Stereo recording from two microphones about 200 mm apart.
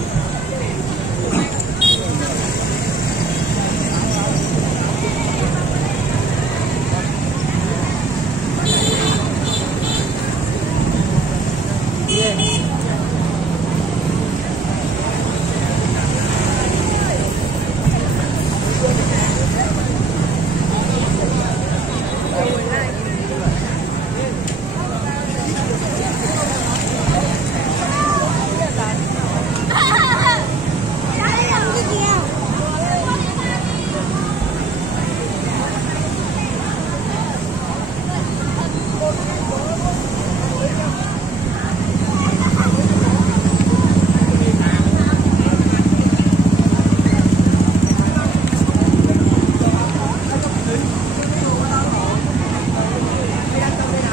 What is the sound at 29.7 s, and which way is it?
Music, 20° right (ahead or behind).